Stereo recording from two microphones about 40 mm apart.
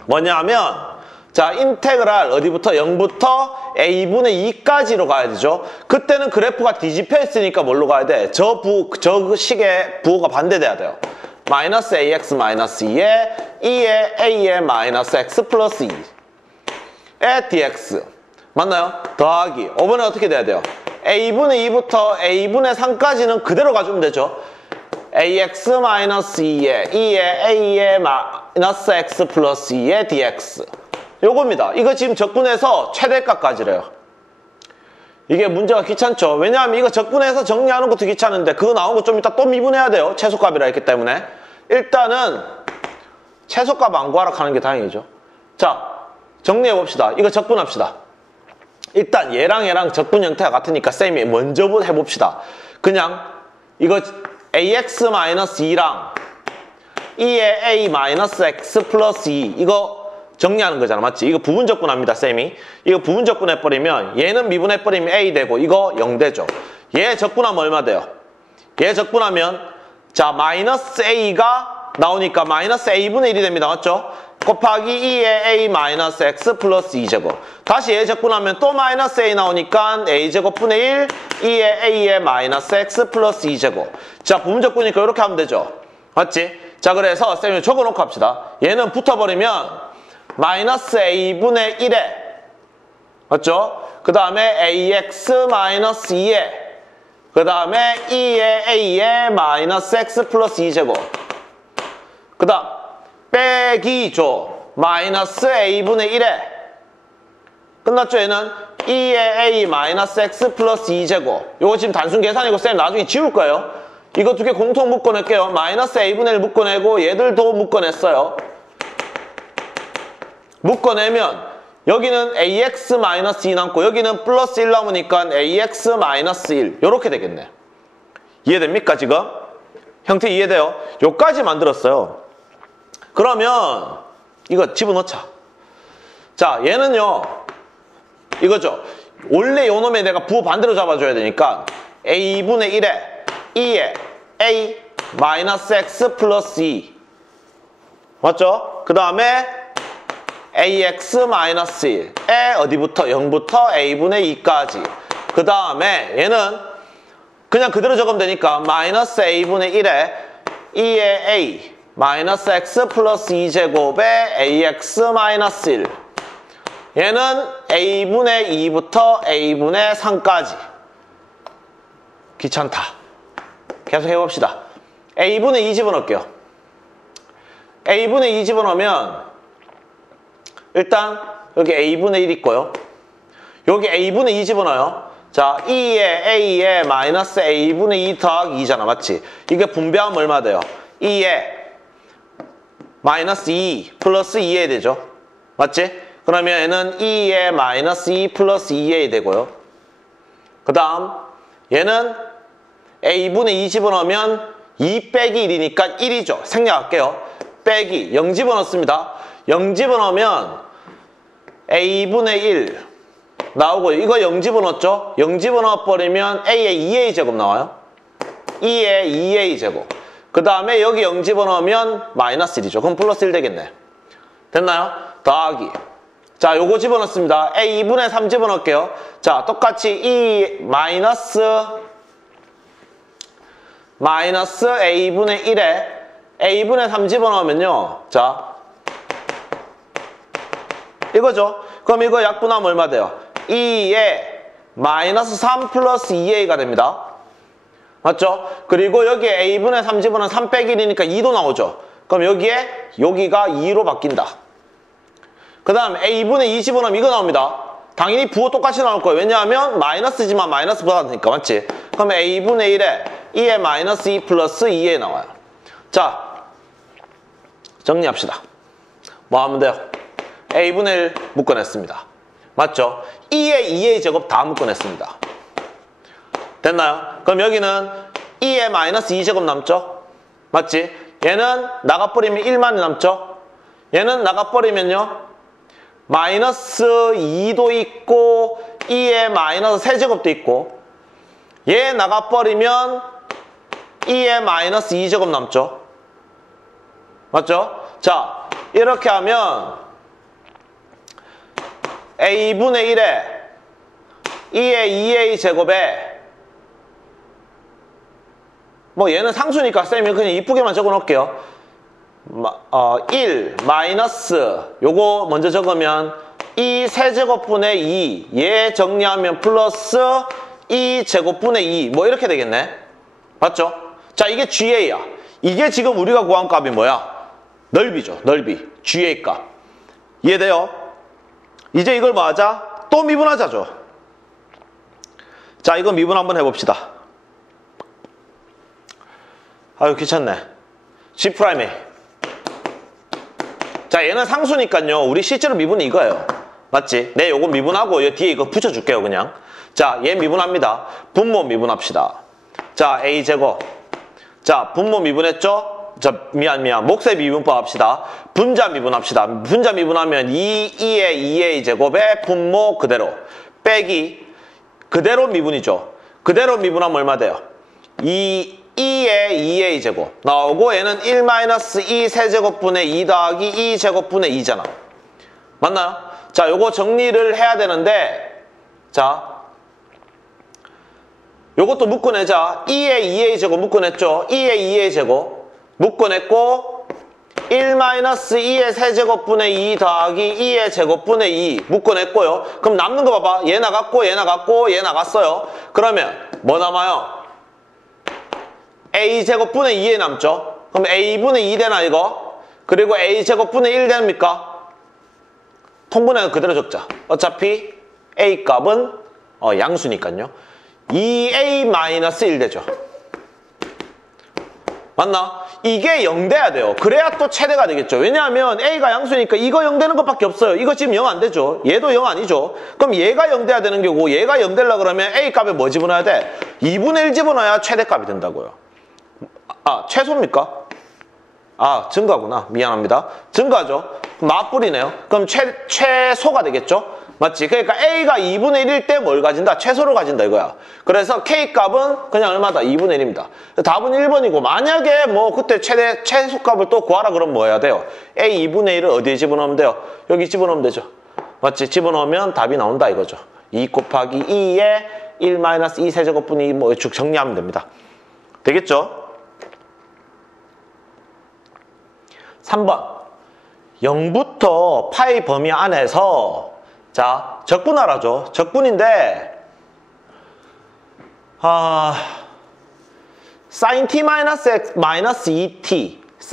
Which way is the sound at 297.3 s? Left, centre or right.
Centre.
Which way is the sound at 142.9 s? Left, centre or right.
Centre.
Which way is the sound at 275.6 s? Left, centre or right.
Centre.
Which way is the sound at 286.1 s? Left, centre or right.
Centre.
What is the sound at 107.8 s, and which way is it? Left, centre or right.
A man's voice, centre.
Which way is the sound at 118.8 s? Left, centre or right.
Centre.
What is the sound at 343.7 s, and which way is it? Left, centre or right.
A man's voice, centre.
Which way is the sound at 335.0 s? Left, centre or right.
Centre.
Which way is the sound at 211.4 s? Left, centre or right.
Centre.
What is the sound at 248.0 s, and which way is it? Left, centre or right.
A man's voice, centre.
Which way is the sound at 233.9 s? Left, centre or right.
Centre.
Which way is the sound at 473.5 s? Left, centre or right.
Centre.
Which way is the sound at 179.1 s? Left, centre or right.
Centre.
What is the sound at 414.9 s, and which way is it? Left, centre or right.
A man's voice, centre.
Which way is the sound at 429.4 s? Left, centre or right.
Centre.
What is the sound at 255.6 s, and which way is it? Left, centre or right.
A man's voice, centre.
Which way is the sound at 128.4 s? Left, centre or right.
Centre.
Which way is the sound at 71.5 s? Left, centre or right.
Centre.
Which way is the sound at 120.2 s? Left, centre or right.
Centre.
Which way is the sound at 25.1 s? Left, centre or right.
Centre.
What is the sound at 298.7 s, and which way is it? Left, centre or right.
Speech, centre.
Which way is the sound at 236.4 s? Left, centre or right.
Centre.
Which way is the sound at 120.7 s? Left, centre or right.
Centre.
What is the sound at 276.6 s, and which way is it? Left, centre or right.
A man's voice, centre.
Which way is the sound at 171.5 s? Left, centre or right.
Left.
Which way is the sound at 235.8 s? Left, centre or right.
Centre.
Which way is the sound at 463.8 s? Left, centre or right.
Centre.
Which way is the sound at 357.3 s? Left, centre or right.
Centre.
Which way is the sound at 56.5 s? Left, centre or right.
Centre.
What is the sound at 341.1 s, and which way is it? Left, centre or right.
Chopping, centre.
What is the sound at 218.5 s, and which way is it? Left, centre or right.
A man's voice, centre.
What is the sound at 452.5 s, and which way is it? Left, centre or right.
A man's voice, centre.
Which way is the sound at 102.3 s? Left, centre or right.
Centre.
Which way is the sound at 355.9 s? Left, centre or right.
Centre.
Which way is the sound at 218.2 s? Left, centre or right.
Centre.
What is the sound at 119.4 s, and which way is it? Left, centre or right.
Tap, centre.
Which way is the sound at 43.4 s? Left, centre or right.
Centre.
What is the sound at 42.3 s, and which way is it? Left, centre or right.
Speech, centre.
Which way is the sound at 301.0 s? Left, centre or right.
Centre.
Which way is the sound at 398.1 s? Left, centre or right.
Centre.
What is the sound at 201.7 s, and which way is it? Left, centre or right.
A man's voice, centre.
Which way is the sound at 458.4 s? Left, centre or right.
Centre.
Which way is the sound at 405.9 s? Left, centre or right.
Centre.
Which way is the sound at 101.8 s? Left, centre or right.
Centre.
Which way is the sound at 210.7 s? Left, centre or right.
Centre.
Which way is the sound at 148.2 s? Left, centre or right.
Centre.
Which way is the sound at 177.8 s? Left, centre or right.
Centre.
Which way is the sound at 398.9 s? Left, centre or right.
Centre.